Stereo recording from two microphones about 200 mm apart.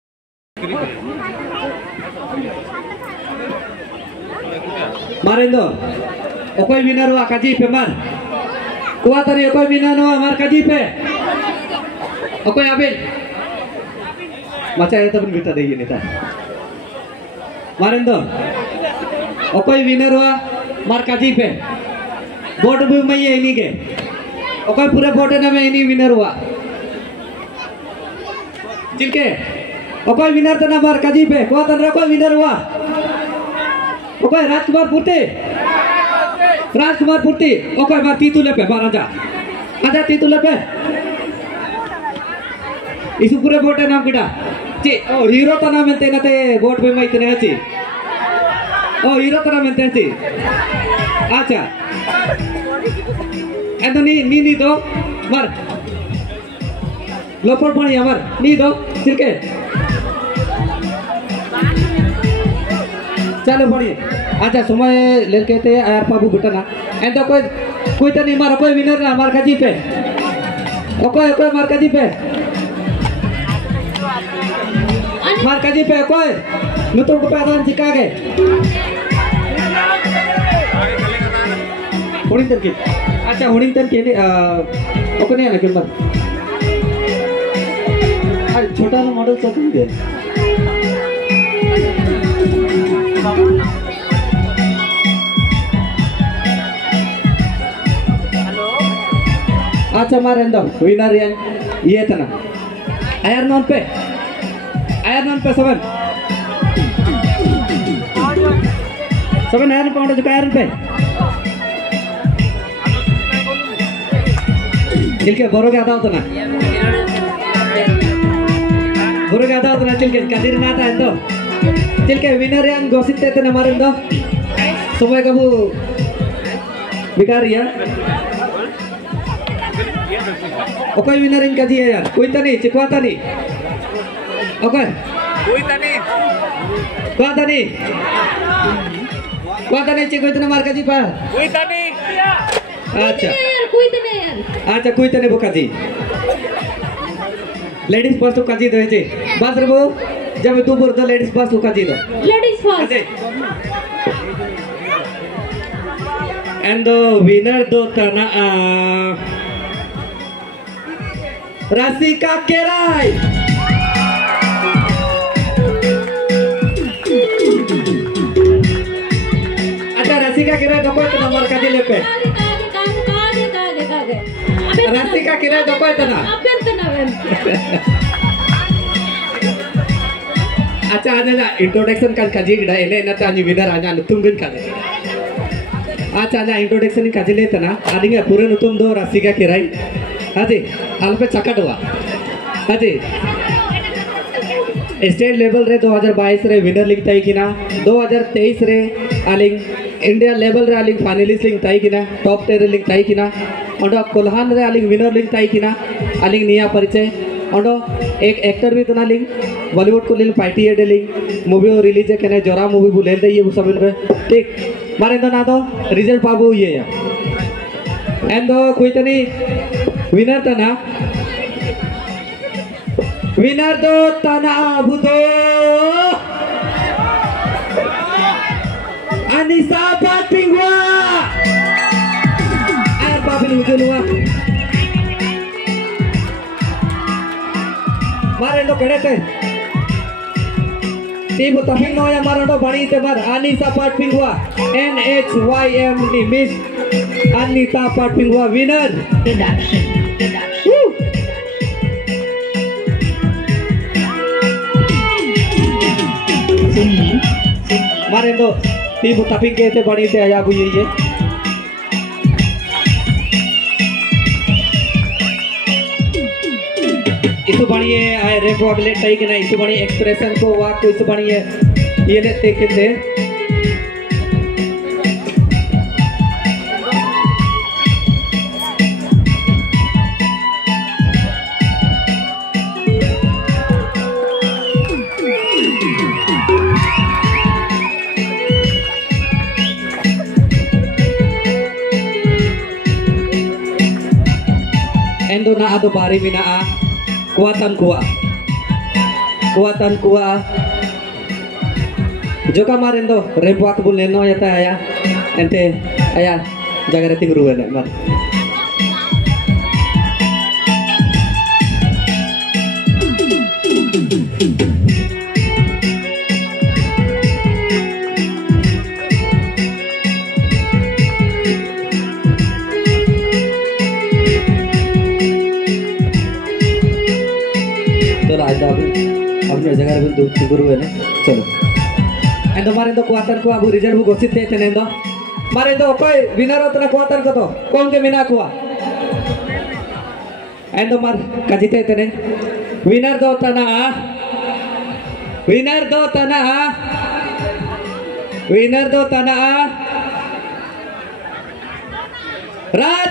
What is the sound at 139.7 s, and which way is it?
A man's voice, 60° left (ahead or behind).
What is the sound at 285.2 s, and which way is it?
Music, 50° left (ahead or behind).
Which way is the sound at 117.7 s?
55° left (ahead or behind).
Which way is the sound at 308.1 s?
50° left (ahead or behind).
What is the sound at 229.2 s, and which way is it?
Music, 60° left (ahead or behind).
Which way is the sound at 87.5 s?
65° left (ahead or behind).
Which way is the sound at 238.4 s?
45° left (ahead or behind).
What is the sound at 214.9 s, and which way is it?
A man's voice, 45° left (ahead or behind).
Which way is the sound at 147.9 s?
55° left (ahead or behind).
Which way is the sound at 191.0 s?
40° left (ahead or behind).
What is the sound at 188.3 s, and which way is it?
A man's voice, 40° left (ahead or behind).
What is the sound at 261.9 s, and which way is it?
Music, 50° left (ahead or behind).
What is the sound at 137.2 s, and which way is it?
A man's voice, 55° left (ahead or behind).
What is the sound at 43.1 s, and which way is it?
A man's voice, 60° left (ahead or behind).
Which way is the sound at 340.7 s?
50° left (ahead or behind).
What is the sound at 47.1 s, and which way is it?
A man's voice, 60° left (ahead or behind).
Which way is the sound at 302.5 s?
55° left (ahead or behind).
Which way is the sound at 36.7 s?
60° left (ahead or behind).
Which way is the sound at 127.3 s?
50° left (ahead or behind).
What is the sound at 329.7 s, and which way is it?
Speech, 45° left (ahead or behind).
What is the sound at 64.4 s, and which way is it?
A man's voice, 60° left (ahead or behind).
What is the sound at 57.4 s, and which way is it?
A man's voice, 55° left (ahead or behind).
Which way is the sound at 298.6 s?
50° left (ahead or behind).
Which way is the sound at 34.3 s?
55° left (ahead or behind).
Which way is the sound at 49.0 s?
60° left (ahead or behind).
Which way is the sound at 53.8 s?
60° left (ahead or behind).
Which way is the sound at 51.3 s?
60° left (ahead or behind).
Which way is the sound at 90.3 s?
60° left (ahead or behind).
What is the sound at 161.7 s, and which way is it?
Speech, 60° left (ahead or behind).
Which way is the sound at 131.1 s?
65° left (ahead or behind).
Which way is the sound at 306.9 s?
50° left (ahead or behind).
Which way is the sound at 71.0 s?
55° left (ahead or behind).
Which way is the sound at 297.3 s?
50° left (ahead or behind).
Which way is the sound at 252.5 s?
45° left (ahead or behind).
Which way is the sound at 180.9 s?
60° left (ahead or behind).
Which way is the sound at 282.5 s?
50° left (ahead or behind).